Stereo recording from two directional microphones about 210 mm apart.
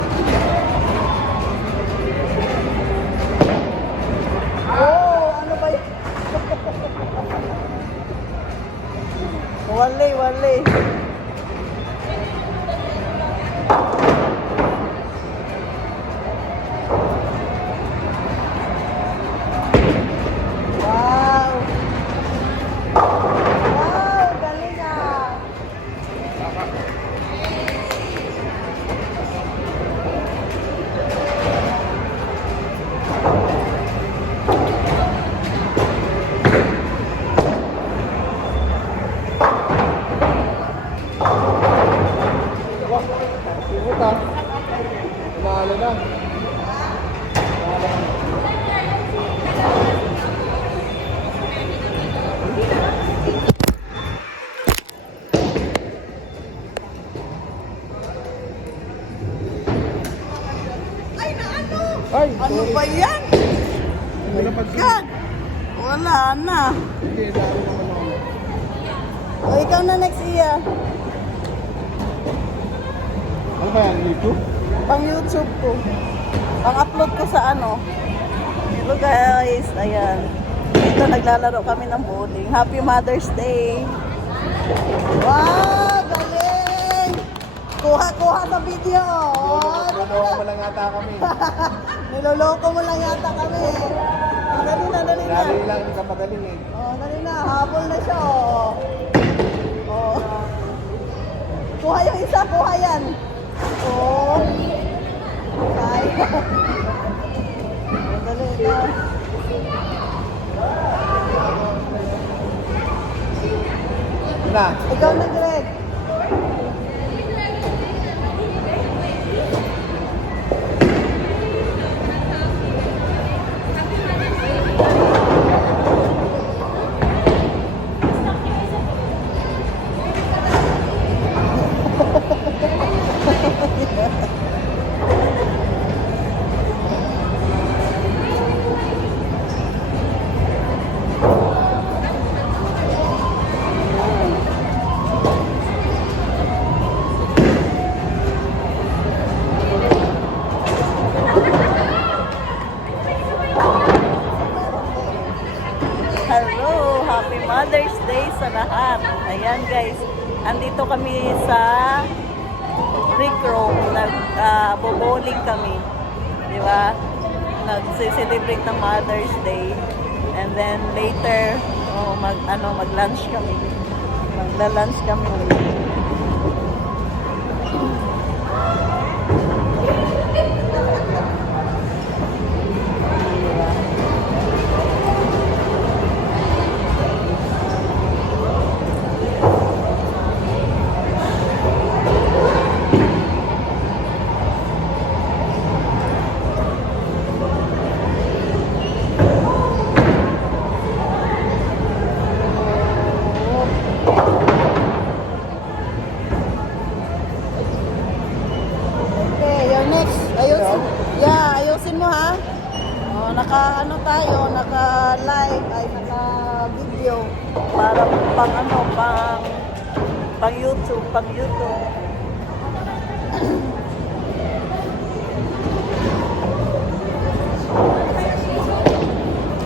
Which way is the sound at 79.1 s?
Centre (ahead or behind).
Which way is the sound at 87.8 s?
15° left (ahead or behind).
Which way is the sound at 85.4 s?
20° left (ahead or behind).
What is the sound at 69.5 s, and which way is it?
Speech, 15° left (ahead or behind).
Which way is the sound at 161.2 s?
5° left (ahead or behind).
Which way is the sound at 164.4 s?
5° left (ahead or behind).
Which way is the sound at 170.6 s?
5° left (ahead or behind).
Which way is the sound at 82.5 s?
5° left (ahead or behind).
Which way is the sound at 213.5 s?
20° left (ahead or behind).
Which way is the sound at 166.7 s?
5° left (ahead or behind).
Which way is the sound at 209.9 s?
20° left (ahead or behind).